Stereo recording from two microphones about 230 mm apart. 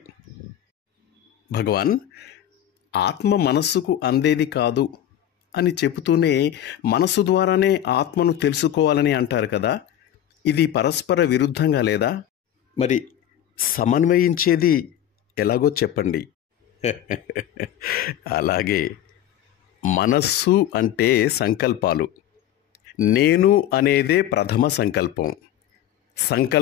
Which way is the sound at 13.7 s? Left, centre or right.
Left.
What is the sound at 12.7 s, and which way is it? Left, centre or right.
Speech, left.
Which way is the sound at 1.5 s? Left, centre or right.
Left.